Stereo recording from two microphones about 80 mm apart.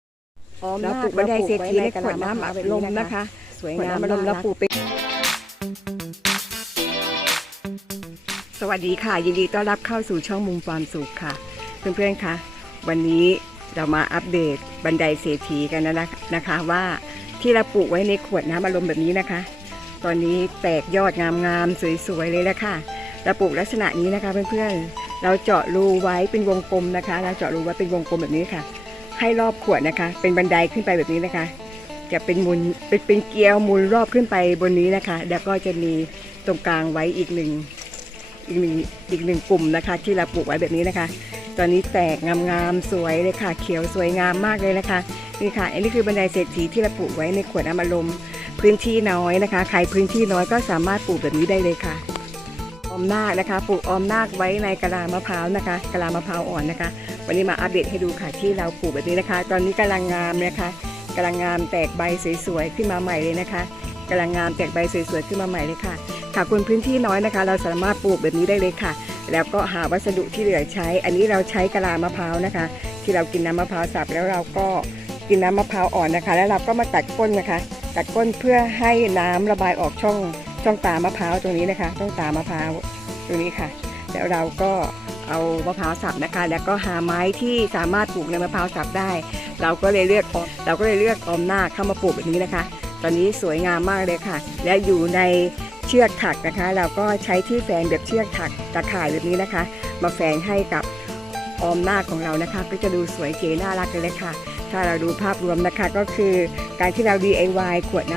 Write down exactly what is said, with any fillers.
เราปลูกใบแดงเศรษฐีในขวดน้ำอัดลมนะคะสวยงามลมเราปลูกไปสวัสดีค่ะยินดีต้อนรับเข้าสู่ช่องมุมความสุขค่ะเพื่อนๆคะวันนี้เรามาอัปเดตบันไดเศรษฐีกันนะนะคะว่าที่เราปลูกไว้ในขวดน้ำอัดลมแบบนี้นะคะตอนนี้แตกยอดงามๆสวยๆเลยละค่ะเราปลูกลักษณะนี้นะคะเพื่อนๆเราเจาะรูไว้เป็นวงกลมนะคะเราเจาะรูไว้เป็นวงกลมแบบนี้ค่ะให้รอบขวดนะคะเป็นบันไดขึ้นไปแบบนี้นะคะจะเป็นหมุนเป็นเป็นเกลียวหมุนรอบขึ้นไปบนนี้นะคะแล้วก็จะมีตรงกลางไว้อีกหนึ่งอีกหนึ่งอีกหนึ่งกลุ่มนะคะที่เราปลูกไว้แบบนี้นะคะตอนนี้แตกงามๆสวยเลยค่ะเขียวสวยงามมากเลยนะคะนี่ค่ะอันนี้คือบันไดเศรษฐีที่เราปลูกไว้ในขวดน้ำอัดลมพื้นที่น้อยนะคะใครพื้นที่น้อยก็สามารถปลูกแบบนี้ได้เลยค่ะออมนาคนะคะปลูกออมนาคไว้ในกะลามะพร้าวนะคะกะลามะพร้าวอ่อนนะคะวันนี้มาอัปเดตให้ดูค่ะที่เราปลูกแบบนี้นะคะตอนนี้กำลังงามนะคะกำลังงามแตกใบสวยๆขึ้นมาใหม่เลยนะคะกำลังงามแตกใบสวยๆขึ้นมาใหม่เลยค่ะหากคนพื้นที่น้อยนะคะเราสามารถปลูกแบบนี้ได้เลยค่ะแล้วก็หาวัสดุที่เหลือใช้อันนี้เราใช้กะลามะพร้าวนะคะที่เรากินน้ำมะพร้าวสับแล้วเราก็กินน้ำมะพร้าวอ่อนนะคะแล้วเราก็มาตัดก้นนะคะตัดก้นเพื่อให้น้ำระบายออกช่องช่องตามะพร้าวตรงนี้นะคะช่องตามะพร้าวตรงนี้ค่ะแล้วเราก็เอามะพร้าวสับนะคะแล้วก็หาไม้ที่สามารถปลูกในมะพร้าวสับได้เราก็เลยเลือกเราก็เลยเลือกออมนาคเข้ามาปลูกแบบนี้นะคะตอนนี้สวยงามมากเลยค่ะและอยู่ในเชือกถักนะคะเราก็ใช้ที่แฝงแบบเชือกถักตะข่ายแบบนี้นะคะมาแฝงให้กับออมนาคของเรานะคะก็จะดูสวยเก๋น่ารักเลยค่ะถ้าเราดูภาพรวมนะคะก็คือการที่เรา ดี ไอ วาย ขวดน้ำ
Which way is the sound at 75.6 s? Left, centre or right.
Centre.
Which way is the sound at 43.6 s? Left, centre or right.
Centre.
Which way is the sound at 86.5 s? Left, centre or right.
Centre.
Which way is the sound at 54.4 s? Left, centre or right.
Centre.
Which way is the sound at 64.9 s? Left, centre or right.
Centre.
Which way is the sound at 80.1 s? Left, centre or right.
Centre.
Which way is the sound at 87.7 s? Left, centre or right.
Centre.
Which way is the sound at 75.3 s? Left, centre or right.
Centre.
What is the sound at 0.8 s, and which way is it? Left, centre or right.
Speech, centre.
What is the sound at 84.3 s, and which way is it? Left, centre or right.
Speech, centre.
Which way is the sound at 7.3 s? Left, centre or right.
Centre.